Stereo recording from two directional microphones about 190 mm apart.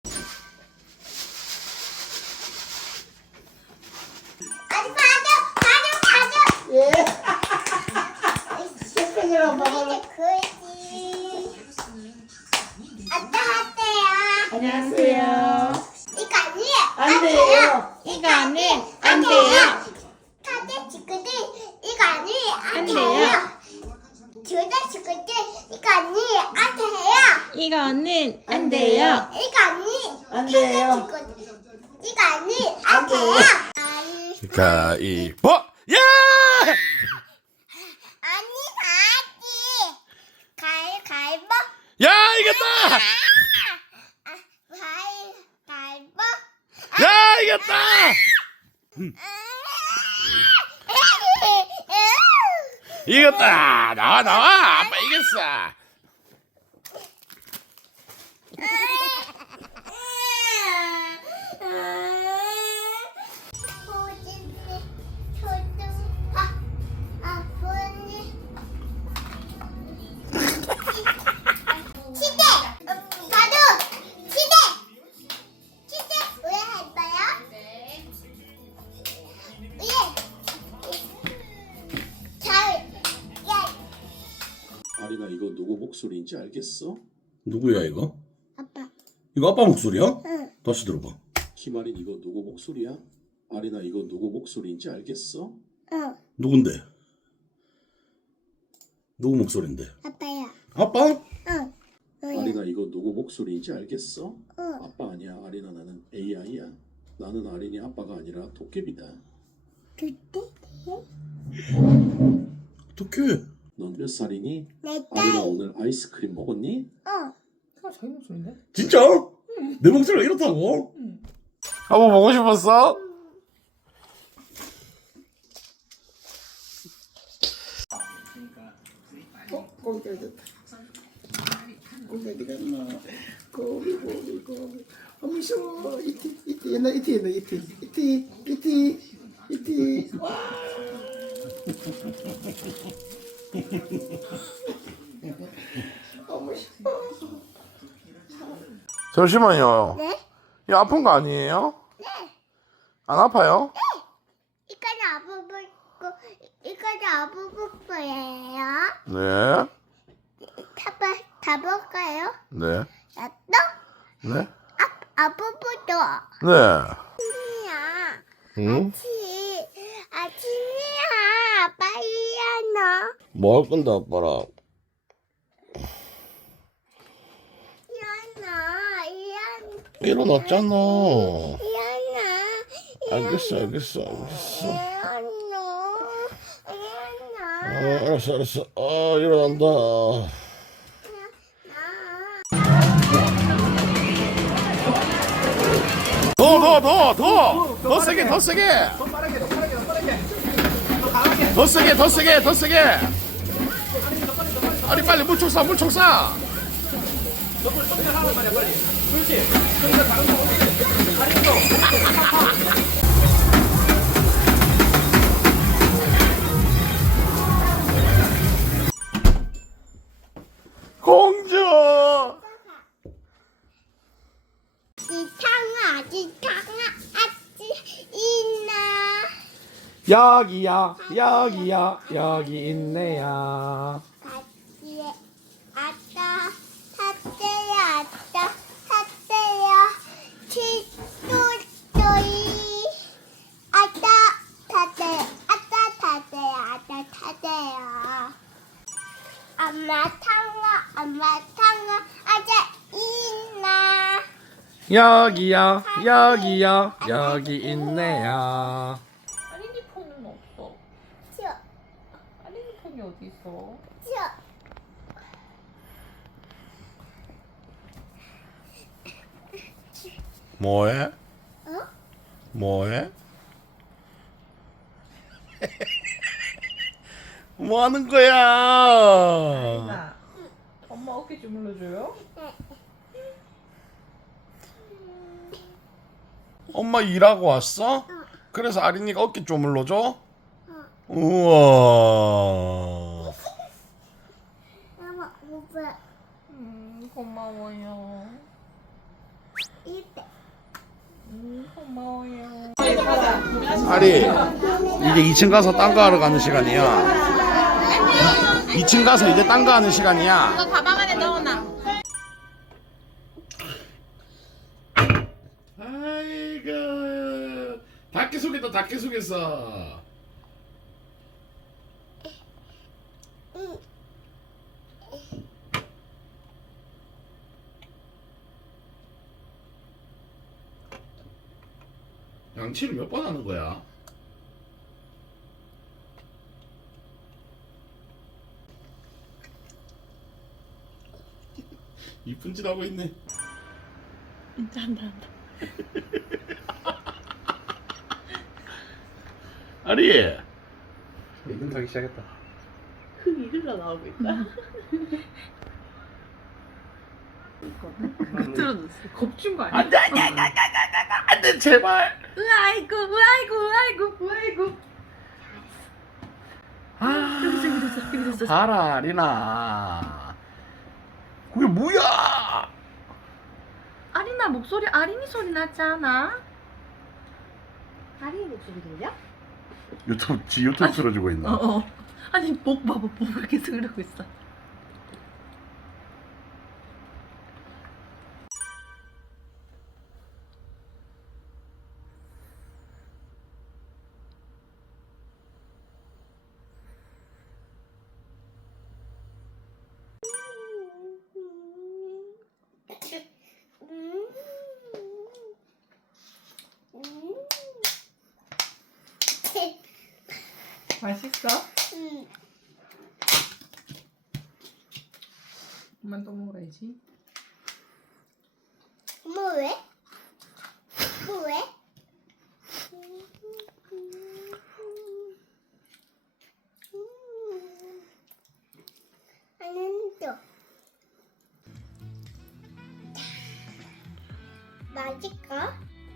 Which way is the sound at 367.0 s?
10° left (ahead or behind).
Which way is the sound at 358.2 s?
5° left (ahead or behind).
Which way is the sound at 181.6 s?
25° right (ahead or behind).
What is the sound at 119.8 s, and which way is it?
Speech, 5° left (ahead or behind).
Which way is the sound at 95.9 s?
5° right (ahead or behind).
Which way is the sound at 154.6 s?
20° left (ahead or behind).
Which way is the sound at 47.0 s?
Centre (ahead or behind).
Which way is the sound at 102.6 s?
40° right (ahead or behind).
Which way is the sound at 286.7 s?
5° left (ahead or behind).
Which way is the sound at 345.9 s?
5° left (ahead or behind).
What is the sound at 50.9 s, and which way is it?
Laughter, 5° left (ahead or behind).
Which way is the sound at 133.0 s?
10° left (ahead or behind).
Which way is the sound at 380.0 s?
15° left (ahead or behind).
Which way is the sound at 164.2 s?
20° left (ahead or behind).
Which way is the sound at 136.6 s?
20° left (ahead or behind).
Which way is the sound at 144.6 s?
15° left (ahead or behind).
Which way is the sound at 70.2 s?
10° left (ahead or behind).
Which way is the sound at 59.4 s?
Centre (ahead or behind).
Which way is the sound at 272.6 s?
Centre (ahead or behind).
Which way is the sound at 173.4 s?
30° right (ahead or behind).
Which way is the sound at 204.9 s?
10° right (ahead or behind).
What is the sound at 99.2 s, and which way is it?
A child's voice, centre (ahead or behind).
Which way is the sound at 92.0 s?
40° right (ahead or behind).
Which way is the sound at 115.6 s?
40° right (ahead or behind).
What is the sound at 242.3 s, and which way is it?
Music, 15° left (ahead or behind).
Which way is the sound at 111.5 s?
Centre (ahead or behind).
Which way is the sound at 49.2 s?
Centre (ahead or behind).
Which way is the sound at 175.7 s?
40° right (ahead or behind).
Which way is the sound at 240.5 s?
15° left (ahead or behind).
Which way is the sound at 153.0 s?
20° left (ahead or behind).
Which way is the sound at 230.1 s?
15° left (ahead or behind).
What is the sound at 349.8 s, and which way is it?
A man's voice, 5° left (ahead or behind).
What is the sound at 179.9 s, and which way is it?
Speech, 35° right (ahead or behind).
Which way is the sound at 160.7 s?
15° left (ahead or behind).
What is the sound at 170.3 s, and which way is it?
Child singing, 40° right (ahead or behind).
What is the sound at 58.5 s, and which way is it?
Babbling, 15° left (ahead or behind).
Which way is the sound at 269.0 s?
10° left (ahead or behind).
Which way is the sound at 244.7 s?
15° left (ahead or behind).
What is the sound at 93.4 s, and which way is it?
Speech, 40° right (ahead or behind).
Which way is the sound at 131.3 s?
45° right (ahead or behind).